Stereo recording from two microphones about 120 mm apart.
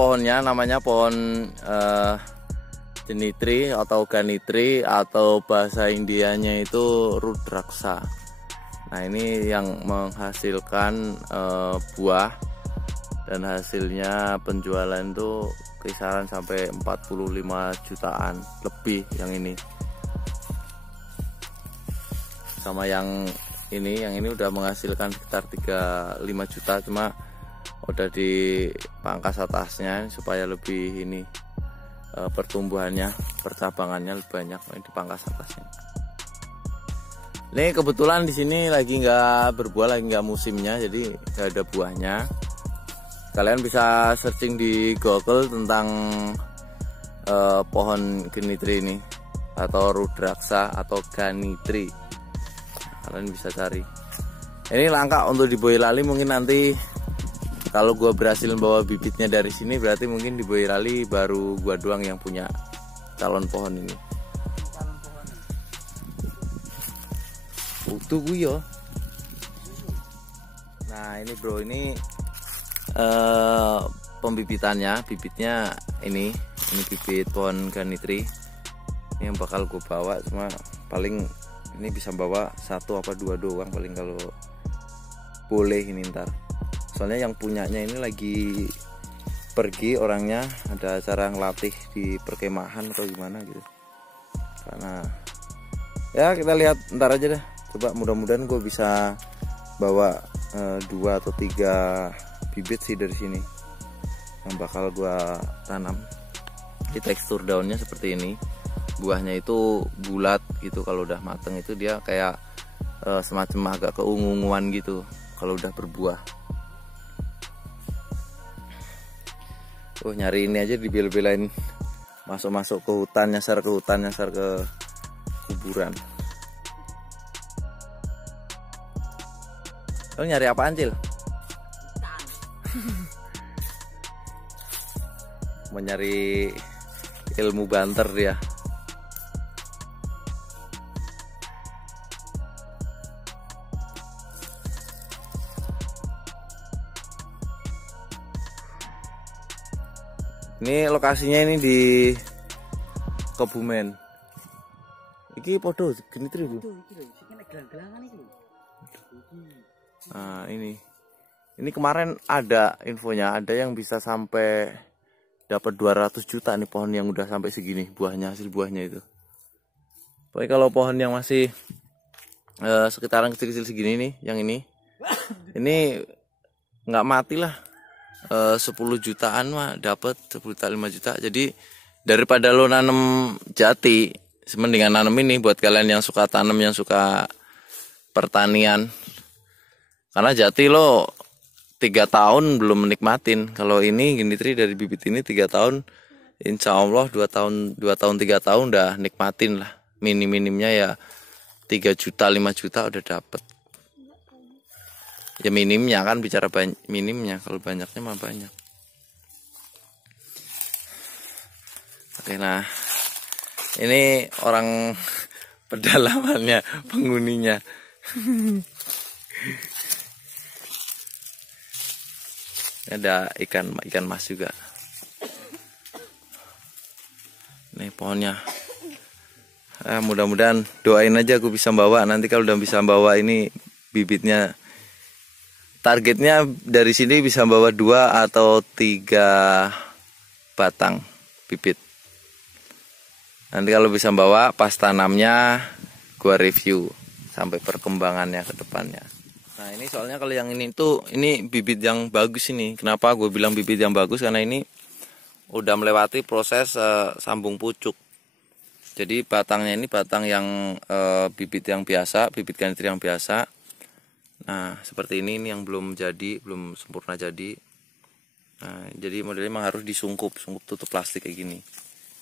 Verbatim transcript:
Pohonnya namanya pohon uh, Genitri atau Ganitri, atau bahasa Indianya itu Rudraksa. Nah, ini yang menghasilkan uh, buah, dan hasilnya penjualan itu kisaran sampai empat puluh lima jutaan lebih yang ini. Sama yang ini, yang ini udah menghasilkan sekitar tiga puluh lima juta, cuma udah dipangkas atasnya supaya lebih ini e, pertumbuhannya, percabangannya lebih banyak, dipangkas atasnya. Ini kebetulan di sini lagi nggak berbuah, lagi nggak musimnya, jadi nggak ada buahnya. Kalian bisa searching di Google tentang e, pohon Genitri ini, atau Rudraksa atau Ganitri. Kalian bisa cari. Ini langka untuk di Boyolali. Mungkin nanti kalau gua berhasil bawa bibitnya dari sini, berarti mungkin di Boyolali baru gua doang yang punya calon pohon ini. Utuh gue. Nah, ini bro, ini uh, pembibitannya, bibitnya ini, ini bibit pohon Ganitri. Ini yang bakal gue bawa, cuma paling ini bisa bawa satu apa dua doang paling kalau boleh ini ntar. Soalnya yang punyanya ini lagi pergi orangnya, ada acara ngelatih di perkemahan atau gimana gitu. Karena ya kita lihat ntar aja deh. Coba mudah-mudahan gue bisa bawa e, dua atau tiga bibit sih dari sini yang bakal gue tanam. Di tekstur daunnya seperti ini, buahnya itu bulat gitu. Kalau udah mateng itu dia kayak e, semacam agak keungu-unguan gitu kalau udah berbuah. Oh, nyari ini aja dibel-belain, masuk-masuk ke hutan, nyasar ke hutan, nyasar ke kuburan. Lo nyari apaan, Cil? Mau nyari ilmu banter dia. Ini lokasinya ini di Kebumen. Iki podo Genitri, Bu. Nah, ini. Ini kemarin ada infonya, ada yang bisa sampai dapat dua ratus juta nih pohon yang udah sampai segini buahnya, hasil buahnya itu. Pokoknya kalau pohon yang masih eh, sekitaran kecil-kecil segini nih, yang ini. Ini nggak mati lah. sepuluh jutaan mah dapat, sepuluh juta, lima juta. Jadi daripada lo nanem jati, mendingan nanem ini buat kalian yang suka tanam, yang suka pertanian. Karena jati lo tiga tahun belum menikmatin. Kalau ini Genitri dari bibit ini tiga tahun, insya Allah dua tahun, dua tahun, tiga tahun udah nikmatin lah. Minim-minimnya ya tiga juta, lima juta udah dapet. Ya minimnya kan, bicara banyak, minimnya, kalau banyaknya mah banyak. Oke, nah ini orang pedalamannya, penghuninya. Ada ikan ikan mas juga. Nih pohonnya. Eh, mudah-mudahan doain aja aku bisa bawa. Nanti kalau udah bisa bawa ini bibitnya. Targetnya dari sini bisa bawa dua atau tiga batang bibit. Nanti kalau bisa bawa pas tanamnya gua review sampai perkembangannya ke depannya. Nah, ini soalnya kalau yang ini tuh ini bibit yang bagus ini. Kenapa gue bilang bibit yang bagus? Karena ini udah melewati proses uh, sambung pucuk. Jadi batangnya ini batang yang uh, bibit yang biasa, bibit Genitri yang biasa. Nah, seperti ini, ini yang belum jadi, belum sempurna jadi. Nah, jadi modelnya memang harus disungkup, sungkup tutup plastik kayak gini.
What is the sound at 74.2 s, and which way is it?
Speech, 25° left (ahead or behind).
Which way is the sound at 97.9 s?
25° left (ahead or behind).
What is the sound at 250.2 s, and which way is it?
Speech, centre (ahead or behind).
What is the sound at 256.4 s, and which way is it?
Speech, 15° left (ahead or behind).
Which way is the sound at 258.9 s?
Centre (ahead or behind).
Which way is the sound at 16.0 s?
20° left (ahead or behind).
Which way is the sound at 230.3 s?
15° right (ahead or behind).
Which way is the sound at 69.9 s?
5° left (ahead or behind).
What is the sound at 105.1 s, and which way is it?
Speech, centre (ahead or behind).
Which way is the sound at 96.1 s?
15° left (ahead or behind).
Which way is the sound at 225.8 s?
60° right (ahead or behind).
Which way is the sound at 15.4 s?
Centre (ahead or behind).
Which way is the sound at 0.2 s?
15° left (ahead or behind).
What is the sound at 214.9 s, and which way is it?
Speech, 15° left (ahead or behind).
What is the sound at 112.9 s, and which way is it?
Speech, 20° left (ahead or behind).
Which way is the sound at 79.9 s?
10° left (ahead or behind).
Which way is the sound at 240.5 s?
10° right (ahead or behind).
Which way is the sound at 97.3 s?
Centre (ahead or behind).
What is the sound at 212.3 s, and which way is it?
Speech, 5° right (ahead or behind).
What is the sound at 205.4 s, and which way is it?
Speech, centre (ahead or behind).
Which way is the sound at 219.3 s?
5° right (ahead or behind).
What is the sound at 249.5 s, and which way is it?
Speech, 20° left (ahead or behind).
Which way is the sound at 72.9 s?
70° left (ahead or behind).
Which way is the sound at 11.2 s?
20° left (ahead or behind).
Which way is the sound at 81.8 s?
Centre (ahead or behind).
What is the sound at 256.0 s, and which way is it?
Speech, 30° left (ahead or behind).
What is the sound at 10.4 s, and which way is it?
Speech, 15° left (ahead or behind).